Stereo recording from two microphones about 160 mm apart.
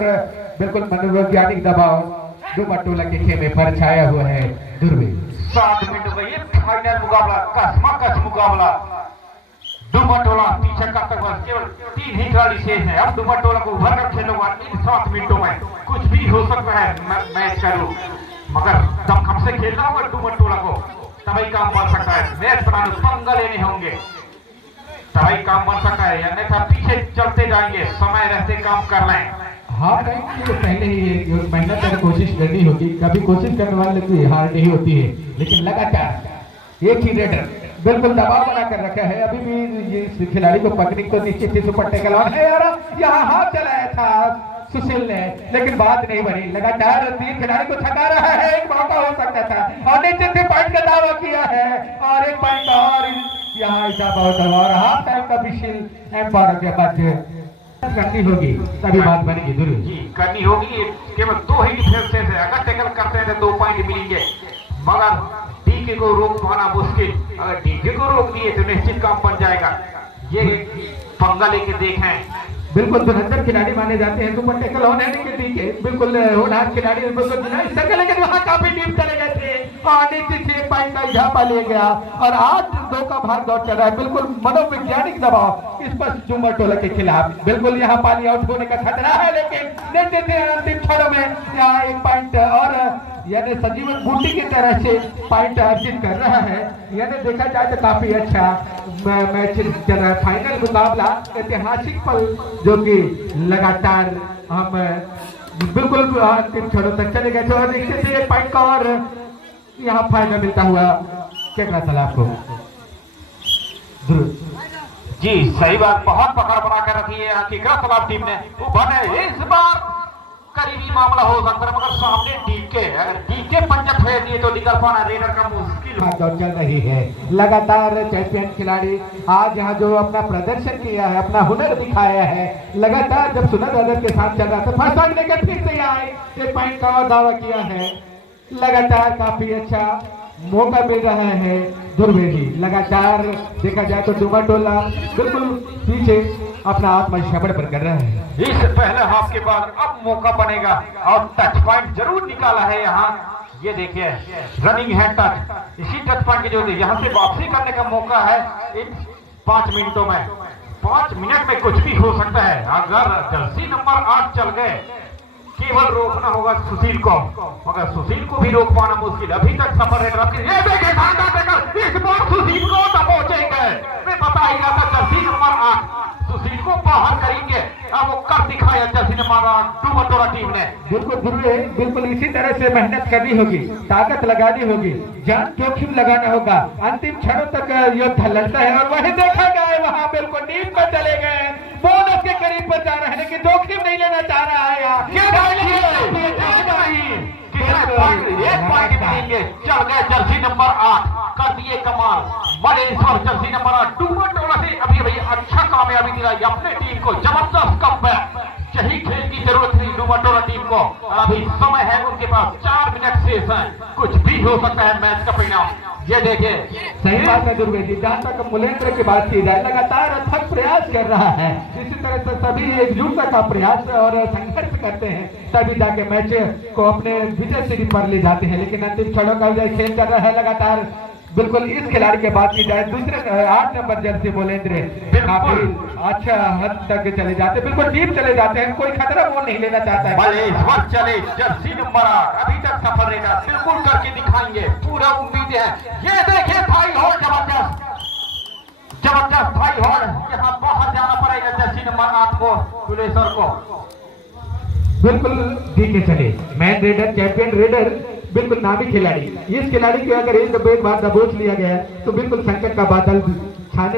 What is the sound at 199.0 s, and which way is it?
Speech, 50° left (ahead or behind).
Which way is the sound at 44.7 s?
65° left (ahead or behind).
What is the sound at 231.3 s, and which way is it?
A man's voice, 55° left (ahead or behind).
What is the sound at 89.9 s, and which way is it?
Speech, 60° left (ahead or behind).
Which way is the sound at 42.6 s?
65° left (ahead or behind).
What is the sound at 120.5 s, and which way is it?
Speech, 30° left (ahead or behind).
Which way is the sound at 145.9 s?
35° left (ahead or behind).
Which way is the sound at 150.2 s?
50° left (ahead or behind).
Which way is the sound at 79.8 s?
25° left (ahead or behind).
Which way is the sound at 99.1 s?
25° left (ahead or behind).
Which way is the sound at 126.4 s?
30° left (ahead or behind).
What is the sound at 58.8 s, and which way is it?
A man's voice, 30° left (ahead or behind).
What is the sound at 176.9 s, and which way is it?
Speech, 30° left (ahead or behind).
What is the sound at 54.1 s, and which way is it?
Speech, 65° left (ahead or behind).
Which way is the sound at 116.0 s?
40° left (ahead or behind).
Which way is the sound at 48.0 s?
65° left (ahead or behind).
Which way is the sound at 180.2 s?
50° left (ahead or behind).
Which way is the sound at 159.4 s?
40° left (ahead or behind).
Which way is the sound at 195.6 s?
35° left (ahead or behind).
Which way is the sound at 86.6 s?
85° left.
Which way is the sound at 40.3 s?
55° left (ahead or behind).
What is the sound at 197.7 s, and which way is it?
Music, 45° left (ahead or behind).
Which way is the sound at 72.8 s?
25° left (ahead or behind).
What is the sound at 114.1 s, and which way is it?
Speech, 50° left (ahead or behind).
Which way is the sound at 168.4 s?
35° left (ahead or behind).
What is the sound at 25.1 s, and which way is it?
A man's voice, 35° left (ahead or behind).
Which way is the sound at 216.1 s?
40° left (ahead or behind).